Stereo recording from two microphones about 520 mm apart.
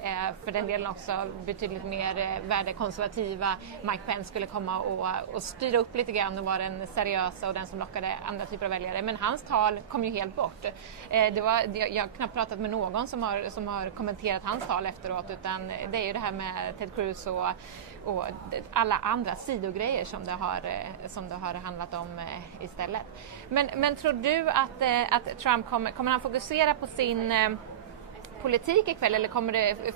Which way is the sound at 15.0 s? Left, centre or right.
Right.